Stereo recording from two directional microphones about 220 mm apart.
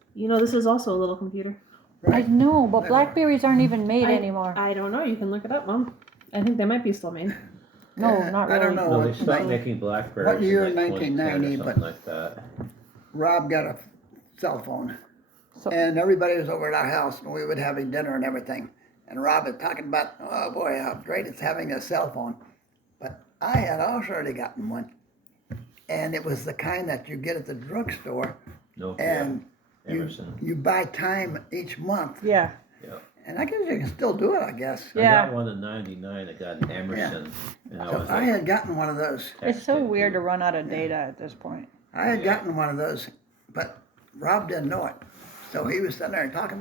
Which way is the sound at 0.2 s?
25° left (ahead or behind).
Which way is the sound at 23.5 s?
50° left (ahead or behind).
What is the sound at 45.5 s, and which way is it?
Speech, 60° left (ahead or behind).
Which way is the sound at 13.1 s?
55° left (ahead or behind).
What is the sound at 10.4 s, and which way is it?
Speech, 50° left (ahead or behind).